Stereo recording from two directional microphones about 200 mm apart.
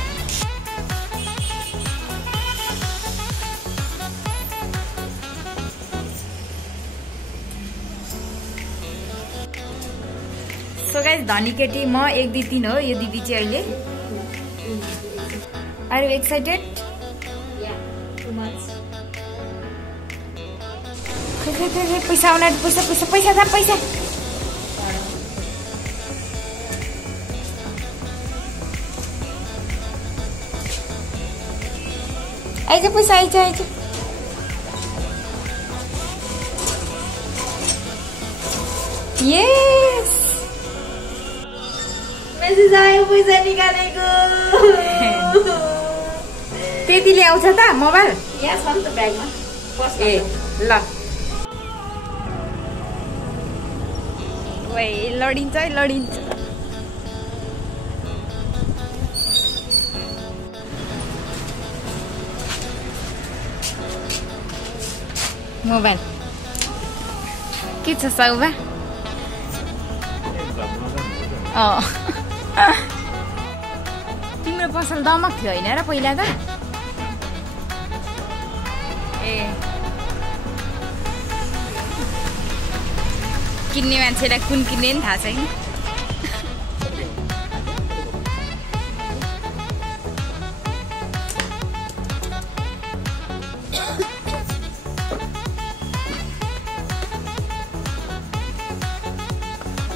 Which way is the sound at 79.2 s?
10° left (ahead or behind).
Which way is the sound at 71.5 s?
5° left (ahead or behind).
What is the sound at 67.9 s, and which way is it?
Speech, 5° left (ahead or behind).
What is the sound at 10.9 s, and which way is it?
A woman's voice, 10° left (ahead or behind).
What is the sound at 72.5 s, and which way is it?
Music, 10° left (ahead or behind).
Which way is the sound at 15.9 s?
10° left (ahead or behind).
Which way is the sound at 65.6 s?
40° left (ahead or behind).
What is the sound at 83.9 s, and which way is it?
Speech, centre (ahead or behind).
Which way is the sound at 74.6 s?
20° left (ahead or behind).